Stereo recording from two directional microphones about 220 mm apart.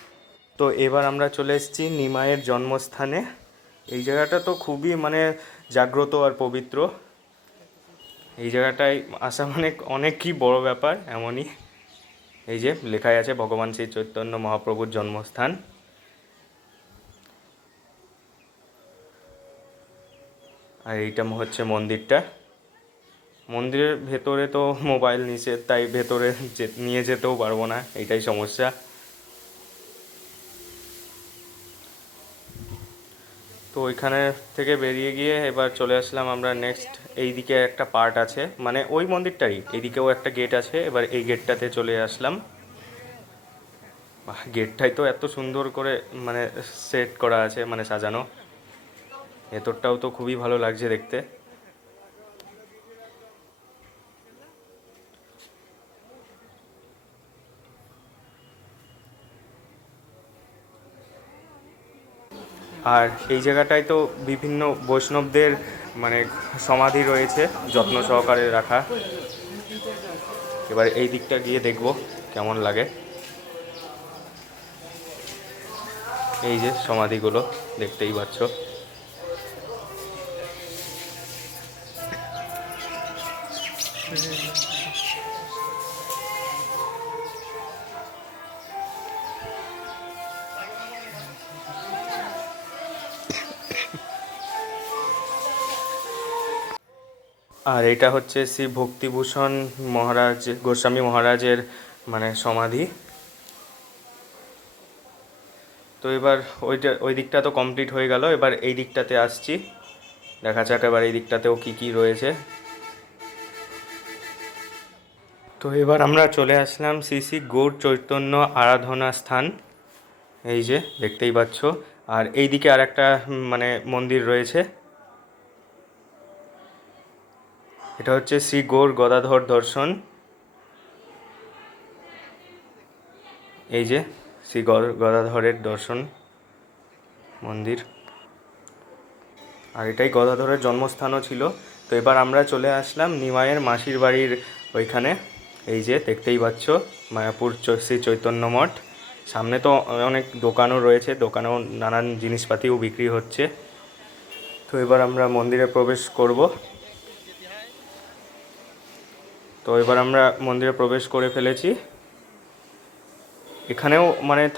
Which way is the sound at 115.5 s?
5° left (ahead or behind).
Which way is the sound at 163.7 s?
5° left (ahead or behind).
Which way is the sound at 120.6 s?
5° left (ahead or behind).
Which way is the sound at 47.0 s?
5° left (ahead or behind).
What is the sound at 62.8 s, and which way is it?
Speech, 10° left (ahead or behind).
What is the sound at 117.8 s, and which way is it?
Speech, 5° left (ahead or behind).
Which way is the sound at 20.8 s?
5° left (ahead or behind).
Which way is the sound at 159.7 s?
10° left (ahead or behind).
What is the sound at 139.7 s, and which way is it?
Speech, 5° left (ahead or behind).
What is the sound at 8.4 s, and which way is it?
Speech, 5° left (ahead or behind).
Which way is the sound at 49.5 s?
5° left (ahead or behind).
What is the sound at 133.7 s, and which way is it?
Speech, 10° left (ahead or behind).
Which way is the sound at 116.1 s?
20° left (ahead or behind).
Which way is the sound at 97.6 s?
15° left (ahead or behind).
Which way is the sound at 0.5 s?
20° left (ahead or behind).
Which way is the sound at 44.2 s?
5° left (ahead or behind).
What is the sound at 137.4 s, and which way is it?
Speech, centre (ahead or behind).